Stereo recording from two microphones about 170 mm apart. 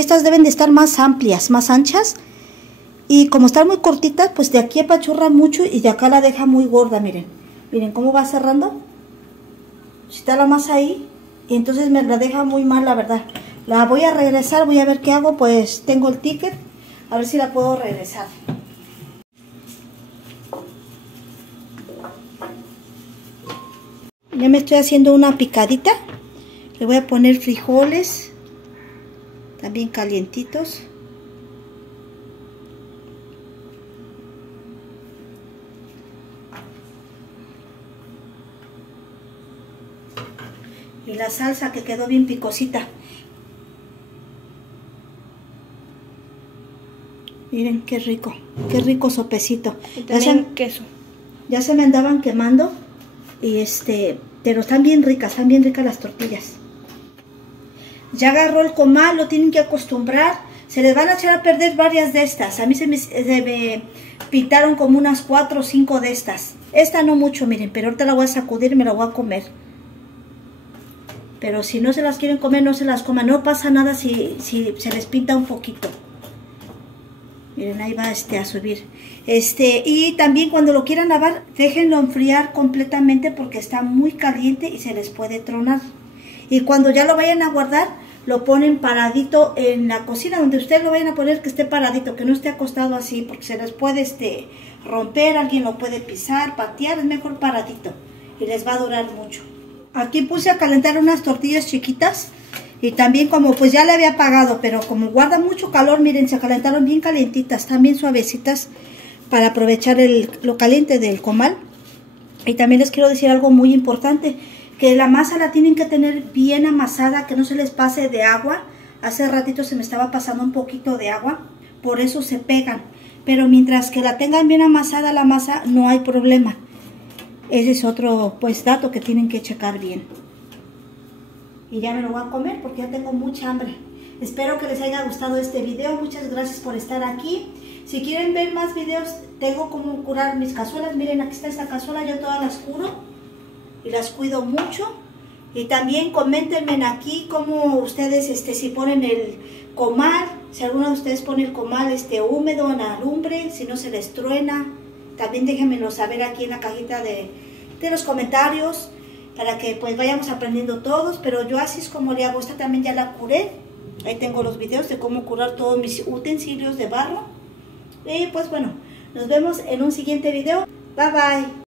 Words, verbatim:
Estas deben de estar más amplias, más anchas. Y como están muy cortitas, pues de aquí apachurra mucho y de acá la deja muy gorda, miren. Miren cómo va cerrando. Si está la masa ahí, y entonces me la deja muy mal, la verdad. La voy a regresar, voy a ver qué hago, pues tengo el ticket. A ver si la puedo regresar. Ya me estoy haciendo una picadita. Le voy a poner frijoles. También calientitos. Y la salsa que quedó bien picosita. Miren qué rico, qué rico sopecito. Y también ya se, queso. Ya se me andaban quemando. Y este, pero están bien ricas, están bien ricas las tortillas. Ya agarró el comal, lo tienen que acostumbrar. Se les van a echar a perder varias de estas. A mí se me, se me pintaron como unas cuatro o cinco de estas. Esta no mucho, miren, pero ahorita la voy a sacudir y me la voy a comer. Pero si no se las quieren comer, no se las coman. No pasa nada si, si se les pinta un poquito. Miren, ahí va este a subir. Este, y también cuando lo quieran lavar, déjenlo enfriar completamente porque está muy caliente y se les puede tronar. Y cuando ya lo vayan a guardar, lo ponen paradito en la cocina, donde ustedes lo vayan a poner, que esté paradito, que no esté acostado así, porque se les puede este, romper, alguien lo puede pisar, patear, es mejor paradito. Y les va a durar mucho. Aquí puse a calentar unas tortillas chiquitas. Y también como pues ya le había apagado, pero como guarda mucho calor, miren, se calentaron bien calientitas, también suavecitas para aprovechar el, lo caliente del comal. Y también les quiero decir algo muy importante, que la masa la tienen que tener bien amasada, que no se les pase de agua. Hace ratito se me estaba pasando un poquito de agua, por eso se pegan. Pero mientras que la tengan bien amasada la masa, no hay problema. Ese es otro pues dato que tienen que checar bien. Y ya me lo voy a comer porque ya tengo mucha hambre. Espero que les haya gustado este video. Muchas gracias por estar aquí. Si quieren ver más videos, tengo cómo curar mis cazuelas. Miren, aquí está esta cazuela, yo todas las curo y las cuido mucho. Y también coméntenme aquí cómo ustedes, este, si ponen el comal, si alguno de ustedes pone el comal este, húmedo en la lumbre, si no se les truena. También déjenmelo saber aquí en la cajita de, de los comentarios, para que pues vayamos aprendiendo todos. Pero yo así es como le hago. Esta también ya la curé. Ahí tengo los videos de cómo curar todos mis utensilios de barro. Y pues bueno, nos vemos en un siguiente video. Bye bye.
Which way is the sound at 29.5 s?
70° left (ahead or behind).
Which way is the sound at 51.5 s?
60° left (ahead or behind).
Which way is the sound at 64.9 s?
65° left (ahead or behind).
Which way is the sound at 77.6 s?
75° left (ahead or behind).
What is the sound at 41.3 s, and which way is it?
A woman's voice, 60° left (ahead or behind).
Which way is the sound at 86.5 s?
75° left (ahead or behind).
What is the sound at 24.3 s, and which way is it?
Speech, 70° left (ahead or behind).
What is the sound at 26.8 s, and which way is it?
Speech, 65° left (ahead or behind).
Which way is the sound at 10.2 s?
40° right (ahead or behind).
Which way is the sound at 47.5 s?
70° left (ahead or behind).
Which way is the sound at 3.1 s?
20° right (ahead or behind).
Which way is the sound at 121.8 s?
65° left (ahead or behind).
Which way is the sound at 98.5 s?
45° left (ahead or behind).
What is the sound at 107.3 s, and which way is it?
A woman's voice, 70° left (ahead or behind).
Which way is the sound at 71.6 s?
80° left.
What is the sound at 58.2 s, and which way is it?
A woman's voice, 75° left (ahead or behind).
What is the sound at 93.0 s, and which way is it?
A woman's voice, 70° left (ahead or behind).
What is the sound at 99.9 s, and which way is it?
A woman's voice, 70° left (ahead or behind).